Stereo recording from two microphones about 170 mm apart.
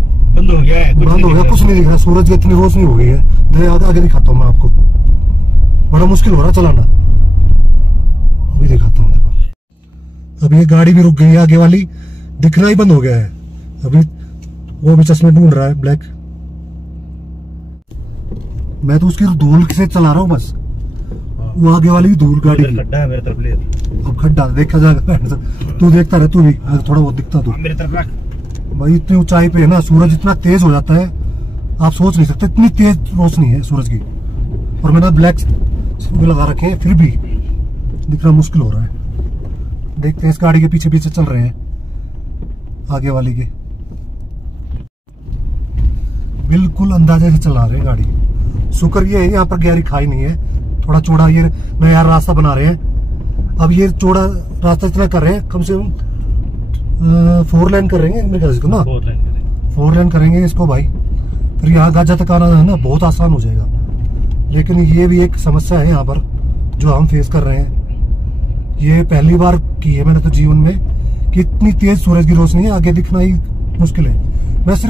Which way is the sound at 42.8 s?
20° right (ahead or behind).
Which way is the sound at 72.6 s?
30° right (ahead or behind).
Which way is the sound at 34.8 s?
25° right (ahead or behind).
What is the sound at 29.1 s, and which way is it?
Speech, 25° right (ahead or behind).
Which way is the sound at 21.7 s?
30° right (ahead or behind).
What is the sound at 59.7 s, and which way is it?
Speech, 30° right (ahead or behind).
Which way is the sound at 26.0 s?
30° right (ahead or behind).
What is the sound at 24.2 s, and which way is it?
Speech, 25° right (ahead or behind).